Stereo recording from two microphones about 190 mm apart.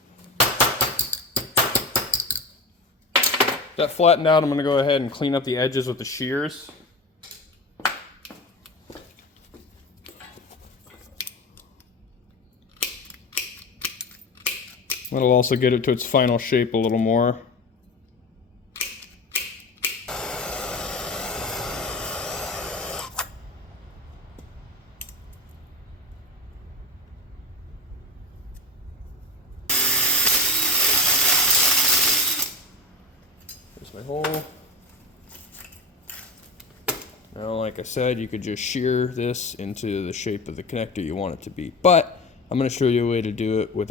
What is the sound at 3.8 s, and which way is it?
Speech, 35° left (ahead or behind).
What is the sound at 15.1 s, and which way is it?
Speech, 45° left (ahead or behind).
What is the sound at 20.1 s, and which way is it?
Vehicle, 5° left (ahead or behind).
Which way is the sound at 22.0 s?
5° left (ahead or behind).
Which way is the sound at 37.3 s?
30° left (ahead or behind).